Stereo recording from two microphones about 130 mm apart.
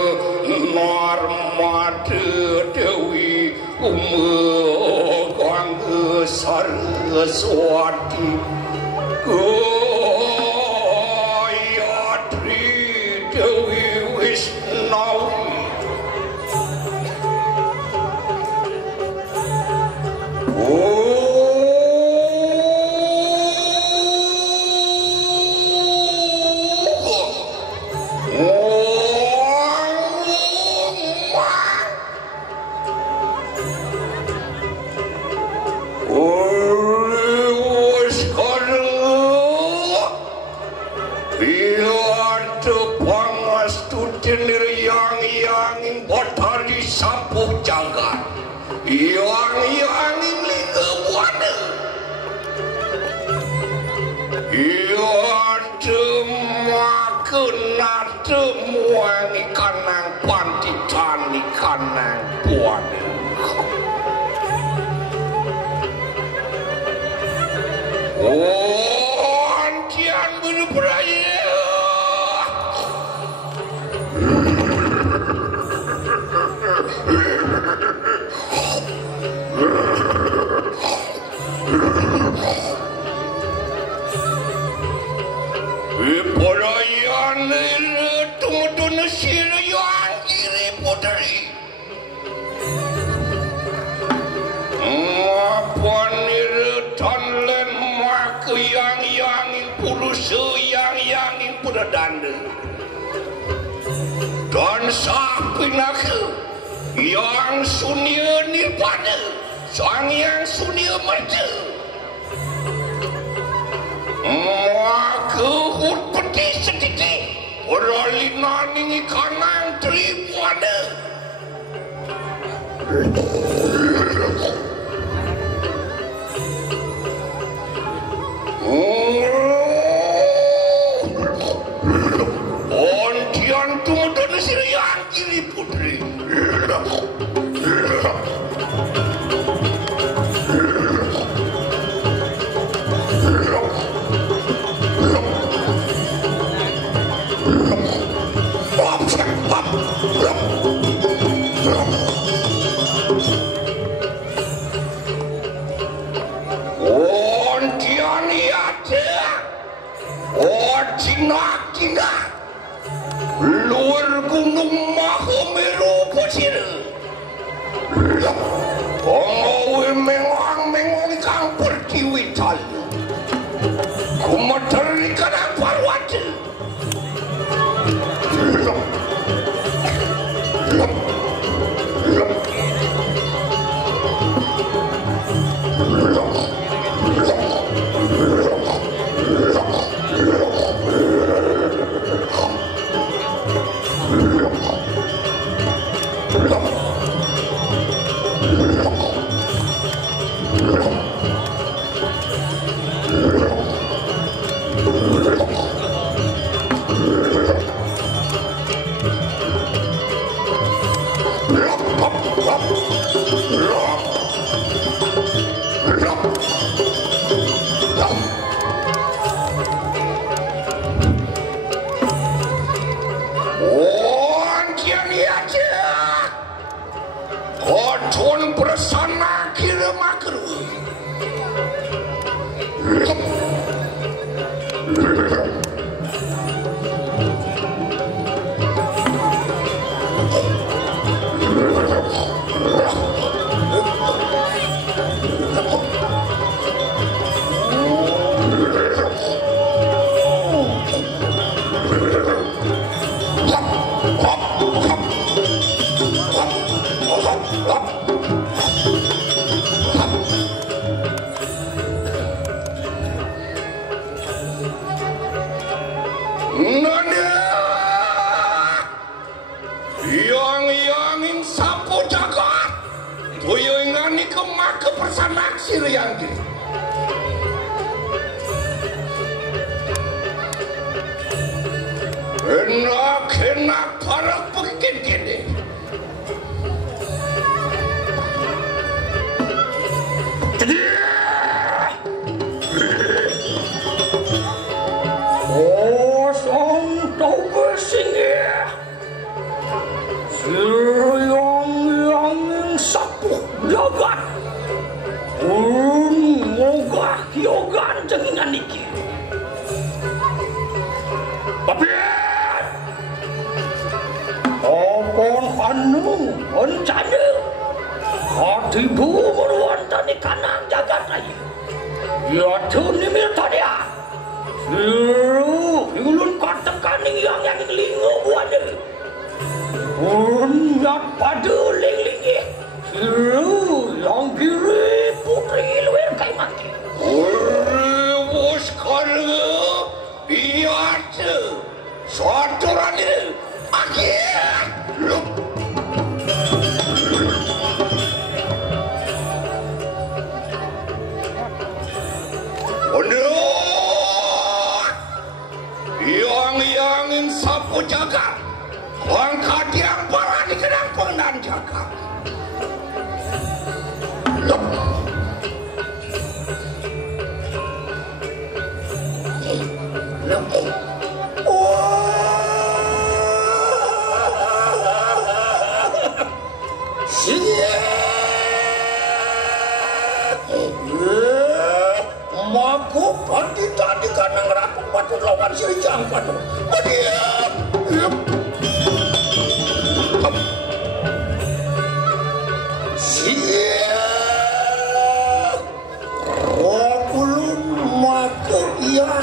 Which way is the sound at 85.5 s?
35° right (ahead or behind).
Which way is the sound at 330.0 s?
35° right (ahead or behind).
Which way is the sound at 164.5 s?
30° right (ahead or behind).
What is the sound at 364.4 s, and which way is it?
Music, 35° right (ahead or behind).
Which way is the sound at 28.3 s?
30° right (ahead or behind).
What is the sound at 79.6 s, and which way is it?
Burping, 35° right (ahead or behind).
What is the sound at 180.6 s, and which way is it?
Music, 30° right (ahead or behind).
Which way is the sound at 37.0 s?
25° right (ahead or behind).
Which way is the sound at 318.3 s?
35° right (ahead or behind).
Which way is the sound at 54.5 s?
35° right (ahead or behind).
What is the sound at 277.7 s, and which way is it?
Music, 35° right (ahead or behind).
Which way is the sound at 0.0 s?
35° right (ahead or behind).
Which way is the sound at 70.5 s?
35° right (ahead or behind).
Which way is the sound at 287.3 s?
35° right (ahead or behind).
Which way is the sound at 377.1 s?
35° right (ahead or behind).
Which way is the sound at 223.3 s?
35° right (ahead or behind).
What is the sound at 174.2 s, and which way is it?
Music, 30° right (ahead or behind).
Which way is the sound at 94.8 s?
35° right (ahead or behind).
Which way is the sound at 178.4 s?
30° right (ahead or behind).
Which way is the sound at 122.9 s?
35° right (ahead or behind).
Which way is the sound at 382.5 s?
35° right (ahead or behind).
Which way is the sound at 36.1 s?
25° right (ahead or behind).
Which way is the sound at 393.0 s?
35° right (ahead or behind).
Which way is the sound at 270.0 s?
35° right (ahead or behind).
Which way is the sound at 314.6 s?
35° right (ahead or behind).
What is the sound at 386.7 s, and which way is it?
Music, 35° right (ahead or behind).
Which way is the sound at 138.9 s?
35° right (ahead or behind).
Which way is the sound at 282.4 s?
35° right (ahead or behind).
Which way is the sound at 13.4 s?
30° right (ahead or behind).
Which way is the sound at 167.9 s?
30° right (ahead or behind).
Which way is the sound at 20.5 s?
25° right (ahead or behind).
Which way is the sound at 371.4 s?
35° right (ahead or behind).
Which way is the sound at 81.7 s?
35° right (ahead or behind).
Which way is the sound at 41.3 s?
30° right (ahead or behind).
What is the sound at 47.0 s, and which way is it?
Music, 30° right (ahead or behind).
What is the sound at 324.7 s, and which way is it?
Gargling, 40° right (ahead or behind).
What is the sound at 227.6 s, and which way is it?
Music, 35° right (ahead or behind).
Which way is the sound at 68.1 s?
35° right (ahead or behind).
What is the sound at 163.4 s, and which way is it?
Music, 30° right (ahead or behind).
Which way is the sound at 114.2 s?
35° right (ahead or behind).